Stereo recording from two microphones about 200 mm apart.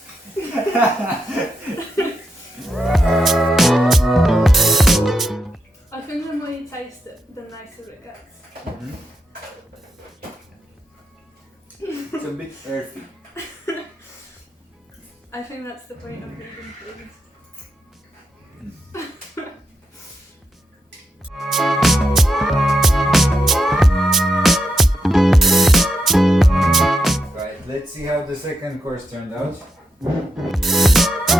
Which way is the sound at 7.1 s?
15° left (ahead or behind).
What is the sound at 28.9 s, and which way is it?
Speech, 10° right (ahead or behind).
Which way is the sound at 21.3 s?
Centre (ahead or behind).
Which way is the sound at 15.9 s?
15° left (ahead or behind).